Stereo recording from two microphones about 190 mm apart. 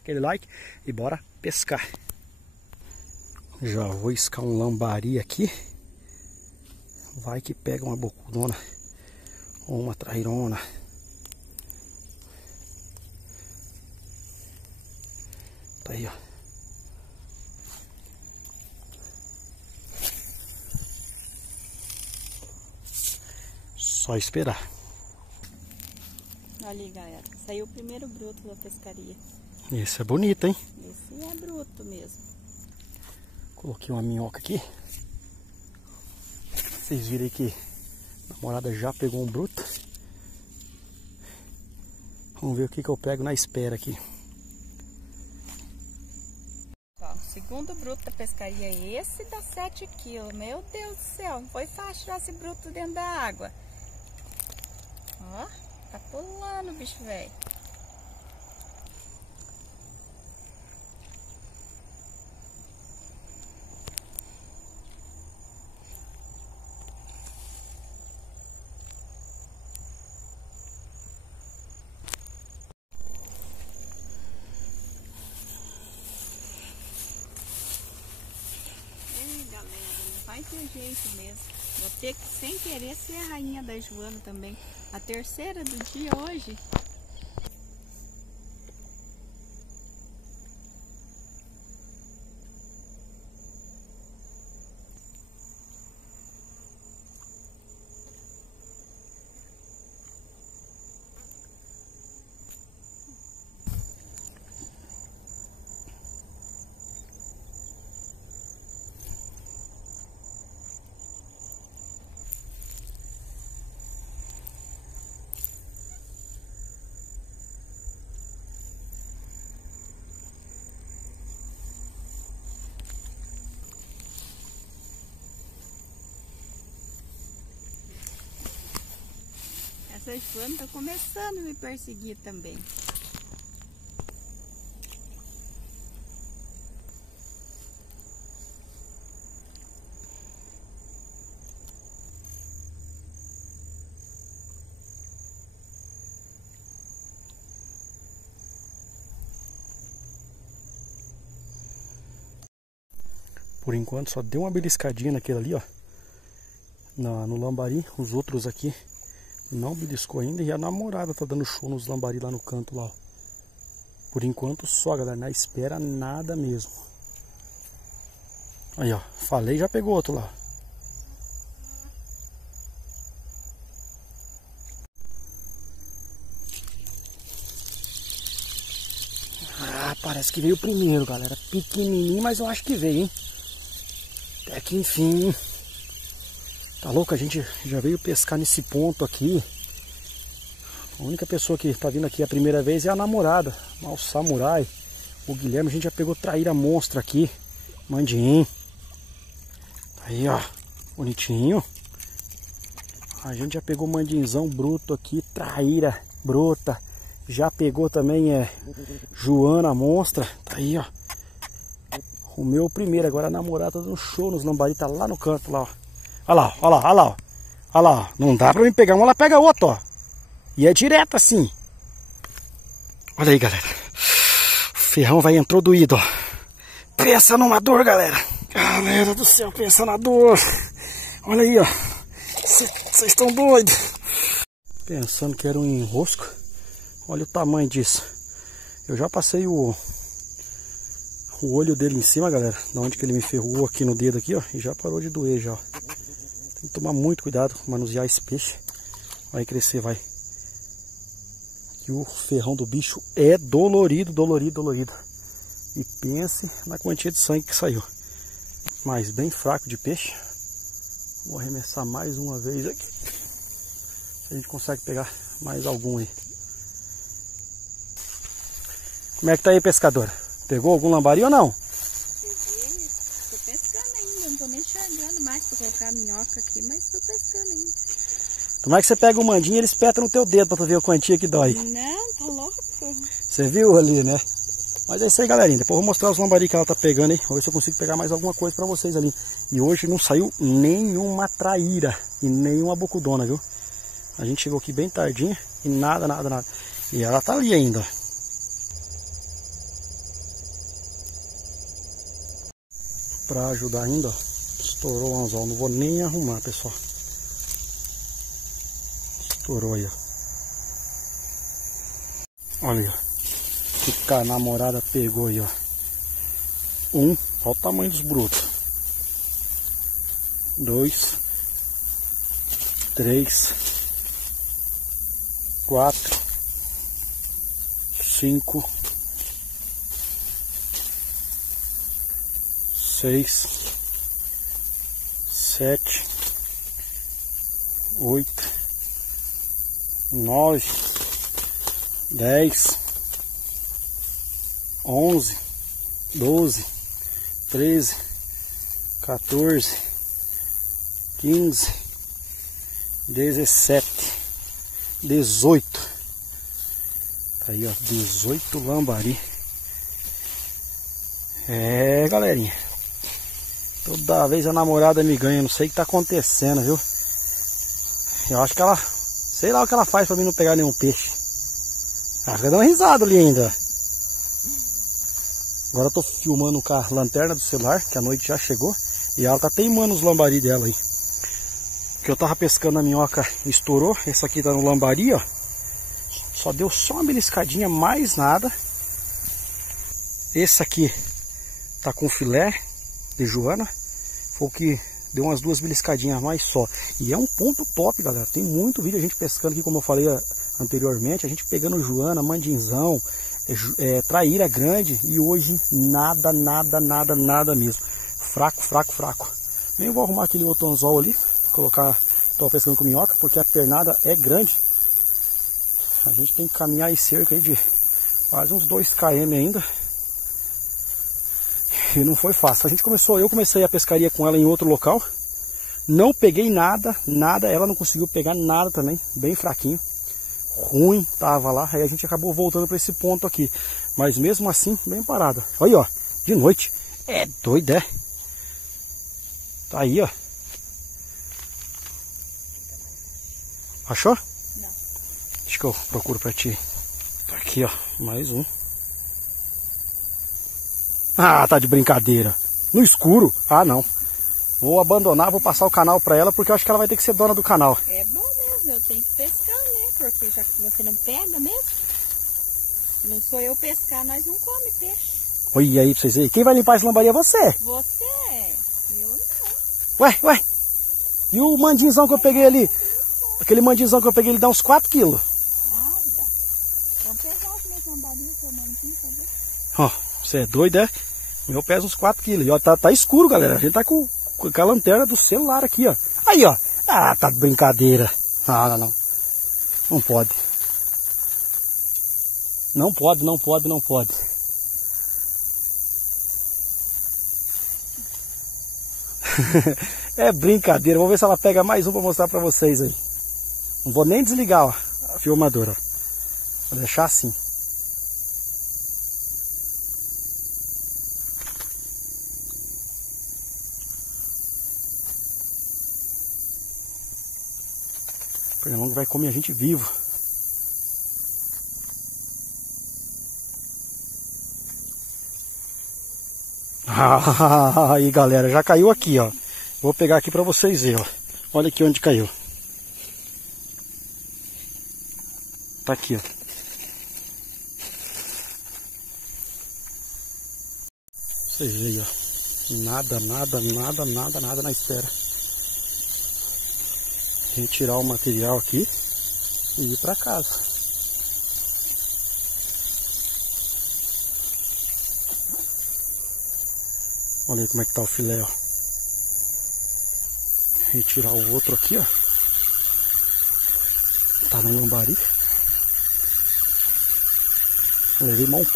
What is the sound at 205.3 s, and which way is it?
Speech, 10° left (ahead or behind).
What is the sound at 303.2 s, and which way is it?
Speech, 5° right (ahead or behind).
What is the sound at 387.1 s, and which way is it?
Speech, 5° right (ahead or behind).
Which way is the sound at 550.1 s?
25° left (ahead or behind).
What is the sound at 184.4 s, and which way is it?
Speech, centre (ahead or behind).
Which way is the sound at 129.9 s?
Centre (ahead or behind).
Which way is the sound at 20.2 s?
20° right (ahead or behind).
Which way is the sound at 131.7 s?
20° right (ahead or behind).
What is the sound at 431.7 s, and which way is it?
Speech, 15° right (ahead or behind).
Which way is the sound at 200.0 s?
Centre (ahead or behind).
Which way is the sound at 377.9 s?
15° right (ahead or behind).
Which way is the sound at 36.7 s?
Centre (ahead or behind).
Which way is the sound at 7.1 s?
15° left (ahead or behind).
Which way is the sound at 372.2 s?
Centre (ahead or behind).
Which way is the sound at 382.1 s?
Centre (ahead or behind).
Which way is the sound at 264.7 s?
5° right (ahead or behind).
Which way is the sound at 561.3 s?
10° right (ahead or behind).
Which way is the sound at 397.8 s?
Centre (ahead or behind).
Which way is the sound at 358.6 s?
Centre (ahead or behind).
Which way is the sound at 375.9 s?
30° right (ahead or behind).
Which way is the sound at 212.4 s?
15° left (ahead or behind).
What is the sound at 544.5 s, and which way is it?
Speech, 15° left (ahead or behind).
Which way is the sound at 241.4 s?
15° right (ahead or behind).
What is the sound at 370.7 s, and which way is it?
Speech, 15° right (ahead or behind).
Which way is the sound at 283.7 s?
25° right (ahead or behind).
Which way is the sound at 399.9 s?
10° right (ahead or behind).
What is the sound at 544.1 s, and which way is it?
Speech, 15° right (ahead or behind).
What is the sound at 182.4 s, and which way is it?
Speech, centre (ahead or behind).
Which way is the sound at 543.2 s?
10° right (ahead or behind).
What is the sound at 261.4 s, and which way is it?
Speech, 15° left (ahead or behind).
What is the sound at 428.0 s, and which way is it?
Speech, 30° right (ahead or behind).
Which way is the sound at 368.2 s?
Centre (ahead or behind).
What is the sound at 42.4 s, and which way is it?
Speech, 10° right (ahead or behind).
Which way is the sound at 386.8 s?
10° left (ahead or behind).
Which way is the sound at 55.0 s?
5° right (ahead or behind).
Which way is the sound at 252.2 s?
25° right (ahead or behind).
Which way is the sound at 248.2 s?
15° right (ahead or behind).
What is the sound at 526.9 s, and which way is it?
A man's voice, 5° right (ahead or behind).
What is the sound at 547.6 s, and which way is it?
Speech, 5° right (ahead or behind).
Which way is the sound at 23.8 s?
Centre (ahead or behind).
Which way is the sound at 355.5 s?
Centre (ahead or behind).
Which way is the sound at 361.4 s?
10° right (ahead or behind).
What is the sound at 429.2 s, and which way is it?
Speech, centre (ahead or behind).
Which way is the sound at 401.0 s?
Centre (ahead or behind).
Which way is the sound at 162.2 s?
20° right (ahead or behind).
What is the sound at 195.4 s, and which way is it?
Speech, centre (ahead or behind).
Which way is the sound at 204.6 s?
30° right (ahead or behind).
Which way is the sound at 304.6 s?
20° right (ahead or behind).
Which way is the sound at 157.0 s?
10° left (ahead or behind).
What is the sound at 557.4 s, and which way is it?
Speech, 10° right (ahead or behind).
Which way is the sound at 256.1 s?
15° left (ahead or behind).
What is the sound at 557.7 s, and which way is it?
Speech, centre (ahead or behind).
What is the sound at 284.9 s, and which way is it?
Speech, 20° right (ahead or behind).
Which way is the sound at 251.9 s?
10° right (ahead or behind).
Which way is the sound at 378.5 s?
Centre (ahead or behind).